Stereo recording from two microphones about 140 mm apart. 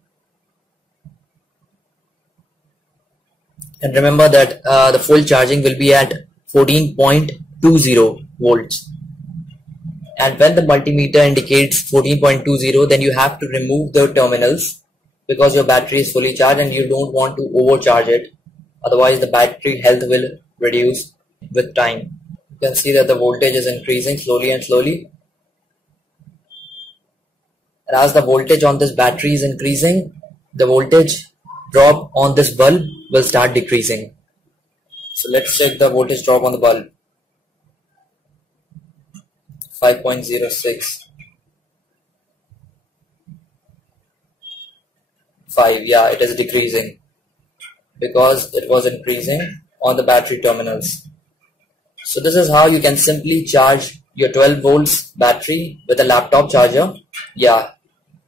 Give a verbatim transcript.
And remember that uh, the full charging will be at fourteen point two zero volts. And when the multimeter indicates fourteen point two zero, then you have to remove the terminals because your battery is fully charged and you don't want to overcharge it. Otherwise the battery health will reduce with time. You can see that the voltage is increasing slowly and slowly. And as the voltage on this battery is increasing, the voltage drop on this bulb will start decreasing. So let's check the voltage drop on the bulb. five point zero six. five, yeah, it is decreasing because it was increasing on the battery terminals. So this is how you can simply charge your twelve volts battery with a laptop charger. Yeah,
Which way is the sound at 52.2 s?
30° left (ahead or behind).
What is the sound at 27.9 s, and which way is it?
A man's voice, 25° left (ahead or behind).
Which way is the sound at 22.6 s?
10° left (ahead or behind).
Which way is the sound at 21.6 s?
Centre (ahead or behind).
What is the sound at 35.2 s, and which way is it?
Speech, 35° left (ahead or behind).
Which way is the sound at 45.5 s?
35° left (ahead or behind).